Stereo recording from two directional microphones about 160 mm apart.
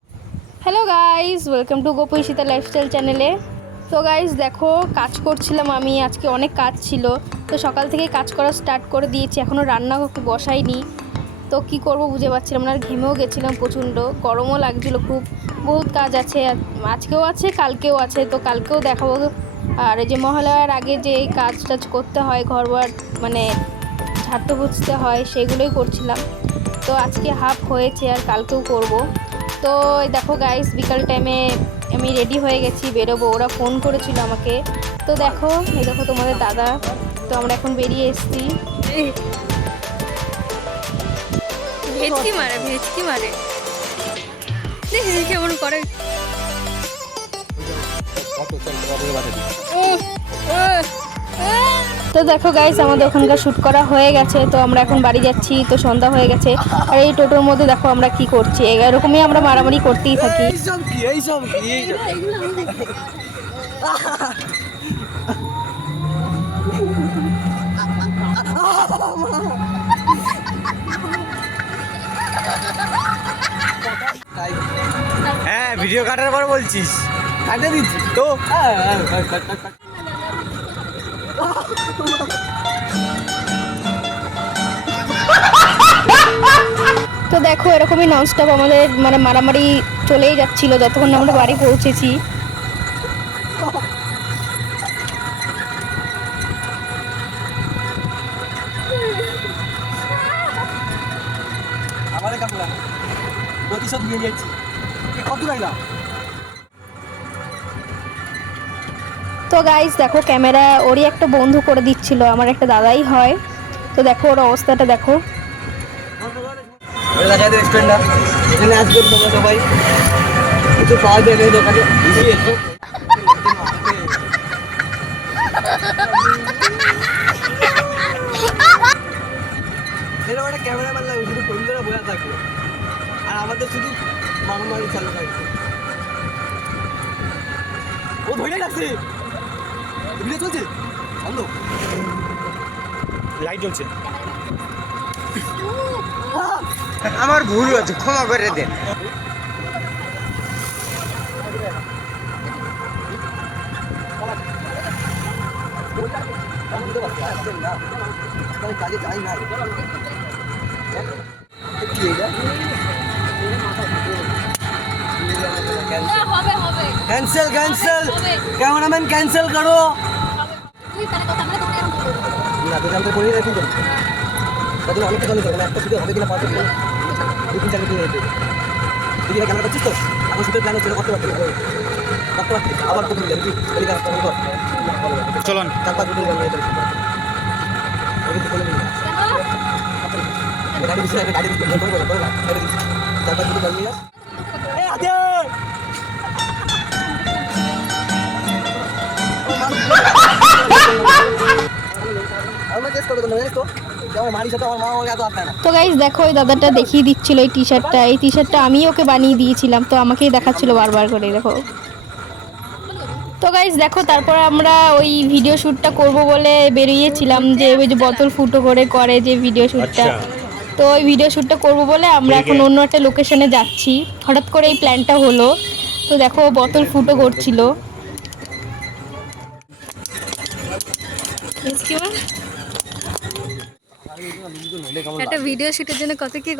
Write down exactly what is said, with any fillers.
Hello guys, welcome to Gopu Ishita lifestyle চ্যানেলে। তো guys দেখো, কাজ করছিলাম আমি, আজকে অনেক কাজ ছিল, তো সকাল থেকে কাজ করা স্টার্ট করে দিয়েছি, এখনও রান্না বসাইনি। তো কি করব বুঝে পাচ্ছিলাম না, আর ঘেমেও গেছিলাম প্রচণ্ড, গরমও লাগছিলো খুব। বহুত কাজ আছে, আজকেও আছে, কালকেও আছে, তো কালকেও দেখাবো। আর এই যে মহালয়ার আগে যে কাজ টাজ করতে হয়, ঘরবার মানে ঝাড়তে বুঝতে হয়, সেগুলোই করছিলাম। তো আজকে হাফ হয়েছে, আর কালকেও করব। তো দেখো গাইস, বিকাল টাইমে আমি রেডি হয়ে গেছি, বেরোবো। ওরা ফোন করেছিল আমাকে। তো দেখো, এই দেখো তোমাদের দাদা। তো আমরা এখন বেরিয়ে এসেছি। ভেজকি মারে ভেজকি মারে কেমন করে। তো দেখো গাইস, আমাদের ওখানকার শ্যুট করা হয়ে গেছে। তো আমরা এখন বাড়ি যাচ্ছি, তো সন্ধ্যা হয়ে গেছে। আর এই টোটোর মধ্যে দেখো আমরা কি করছি, এরকমই আমরা মারামারি করতেই থাকি। হ্যাঁ, ভিডিও কাটার পর বলছিস কাটে দিচ্ছি তো। তো দেখো, এরকমই ননস্টপ আমাদের মানে মারামারি চলেই যাচ্ছিল যতক্ষণ আমরা বাড়ি পৌঁছেছি। প্রতিশোধ নিয়ে নিয়েছি। কত লাগলাম। তো গাইজ দেখো, ক্যামেরা ওরই একটা বন্ধু করে দিচ্ছিল, আমার একটা দাদাই হয়। তো দেখো ওর অবস্থাটা দেখো। ক্যামেরাম্যান লাগবে, শুধু বন্ধুরা বয়া থাকবে, আর আমাদের শুধু মারামারি চালু থাকবে। ও ধরে রাখছে, ভিডিও চলছে, বন্ধ, লাইট জ্বলছে। আমার ভুল হয়েছে, ক্ষমা করে দেন। কাজে যাই না कैंसिल कैंसिल कैमरामैन कैंसिल करो। চলুন गाड़ी गाड़ी गाड़ी তো গাইস দেখো, ওই দাদাটা দেখিয়ে দিচ্ছিল এই টি শার্টটা, এই টি শার্টটা আমি ওকে বানিয়ে দিয়েছিলাম, তো আমাকেই দেখাচ্ছিল বারবার করে। দেখো তো গাইস দেখো, তারপর আমরা ওই ভিডিও শ্যুটটা করব বলে বেরিয়েছিলাম, যে ওই যে বোতল ফুটো করে করে যে ভিডিও শ্যুটটা। তো ওই ভিডিও শ্যুটটা করবো বলে আমরা এখন অন্য একটা লোকেশনে যাচ্ছি, হঠাৎ করে এই প্ল্যানটা হলো। তো দেখো বোতল ফুটো করছিল। একটা ভিডিও শ্যুটের জন্য কত কি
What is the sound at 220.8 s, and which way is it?
A woman's voice, 45° right (ahead or behind).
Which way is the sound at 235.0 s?
10° left (ahead or behind).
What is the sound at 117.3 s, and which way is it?
Speech, 30° left (ahead or behind).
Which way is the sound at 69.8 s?
Centre (ahead or behind).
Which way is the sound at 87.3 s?
50° right (ahead or behind).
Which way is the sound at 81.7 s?
Centre (ahead or behind).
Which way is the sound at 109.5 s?
55° right (ahead or behind).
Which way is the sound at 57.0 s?
30° right (ahead or behind).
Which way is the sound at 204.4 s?
10° left (ahead or behind).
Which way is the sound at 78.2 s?
15° left (ahead or behind).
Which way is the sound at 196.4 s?
Centre (ahead or behind).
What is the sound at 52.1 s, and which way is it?
Speech, 35° right (ahead or behind).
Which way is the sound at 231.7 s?
40° left (ahead or behind).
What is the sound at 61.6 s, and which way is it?
Speech, 50° left (ahead or behind).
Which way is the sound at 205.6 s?
50° right (ahead or behind).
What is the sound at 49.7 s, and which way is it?
Music, 50° left (ahead or behind).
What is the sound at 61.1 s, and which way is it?
Speech, 30° left (ahead or behind).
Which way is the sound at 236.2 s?
15° left (ahead or behind).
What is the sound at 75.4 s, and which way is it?
Speech, 15° left (ahead or behind).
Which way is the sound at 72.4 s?
Centre (ahead or behind).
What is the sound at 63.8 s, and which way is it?
Speech, 25° left (ahead or behind).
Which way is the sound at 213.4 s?
50° right (ahead or behind).